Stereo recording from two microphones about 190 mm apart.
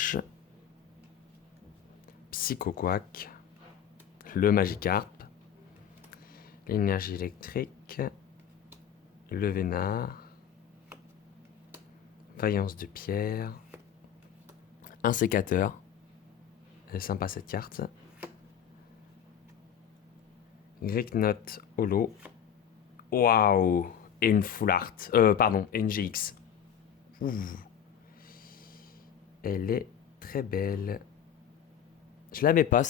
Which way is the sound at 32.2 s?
50° left (ahead or behind).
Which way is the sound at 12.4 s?
50° left (ahead or behind).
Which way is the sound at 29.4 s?
50° left (ahead or behind).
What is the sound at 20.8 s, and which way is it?
Speech, 50° left (ahead or behind).